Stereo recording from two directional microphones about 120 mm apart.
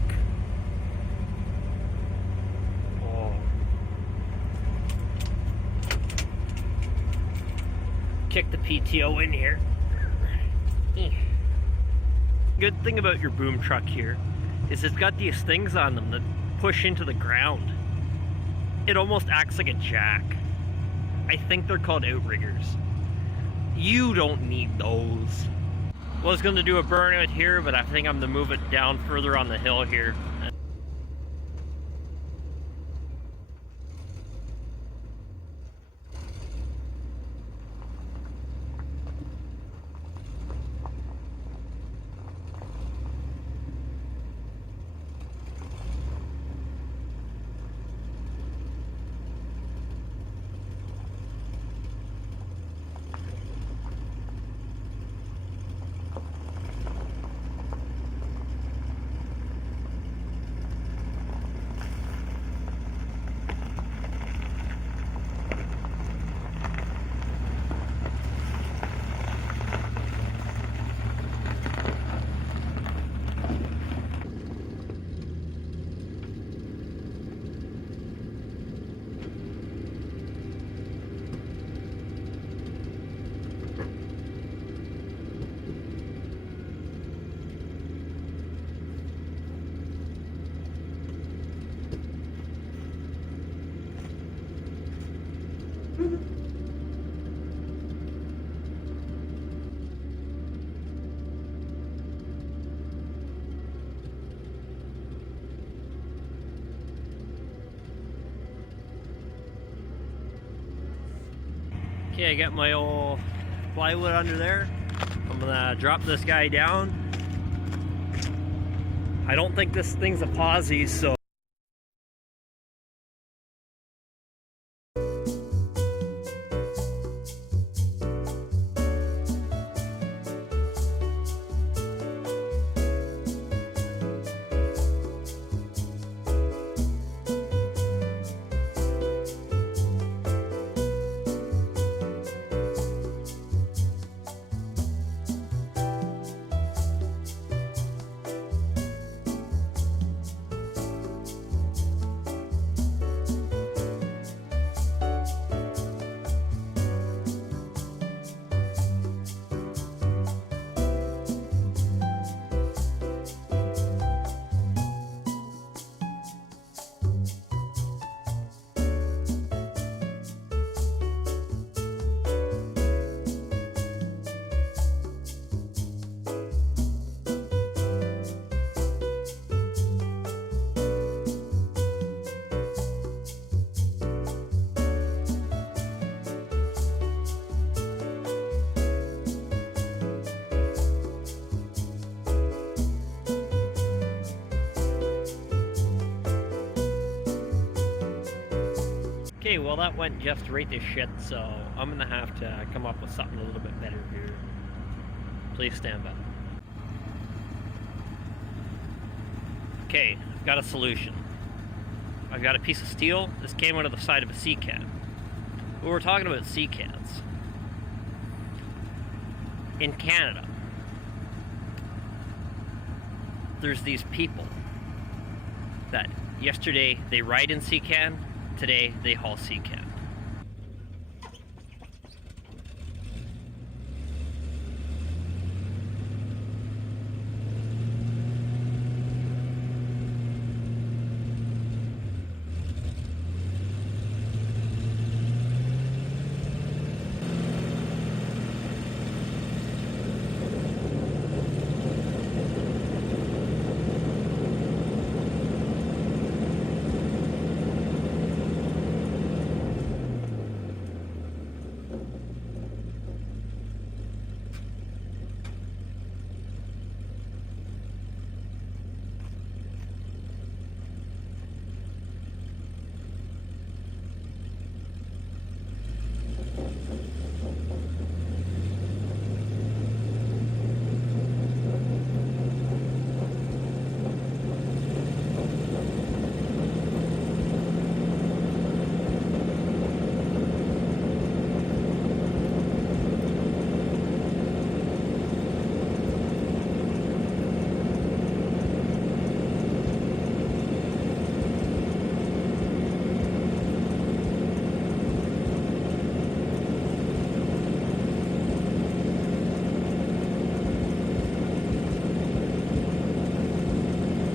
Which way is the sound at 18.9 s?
45° left (ahead or behind).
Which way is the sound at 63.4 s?
10° right (ahead or behind).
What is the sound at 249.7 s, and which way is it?
Vehicle, 15° right (ahead or behind).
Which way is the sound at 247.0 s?
15° right (ahead or behind).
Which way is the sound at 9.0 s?
60° left (ahead or behind).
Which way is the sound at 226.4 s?
45° left (ahead or behind).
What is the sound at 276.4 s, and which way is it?
Vehicle, 10° right (ahead or behind).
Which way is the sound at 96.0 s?
5° left (ahead or behind).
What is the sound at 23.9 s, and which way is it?
Speech, 50° left (ahead or behind).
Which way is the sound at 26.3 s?
55° left (ahead or behind).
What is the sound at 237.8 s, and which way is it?
Vehicle, 15° right (ahead or behind).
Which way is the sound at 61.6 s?
15° right (ahead or behind).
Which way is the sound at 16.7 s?
40° left (ahead or behind).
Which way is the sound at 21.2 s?
55° left (ahead or behind).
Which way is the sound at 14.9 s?
45° left (ahead or behind).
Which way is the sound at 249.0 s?
5° right (ahead or behind).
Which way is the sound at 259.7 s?
15° right (ahead or behind).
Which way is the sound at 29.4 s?
45° left (ahead or behind).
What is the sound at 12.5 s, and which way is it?
Speech, 45° left (ahead or behind).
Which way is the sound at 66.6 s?
10° left (ahead or behind).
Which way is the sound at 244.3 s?
15° right (ahead or behind).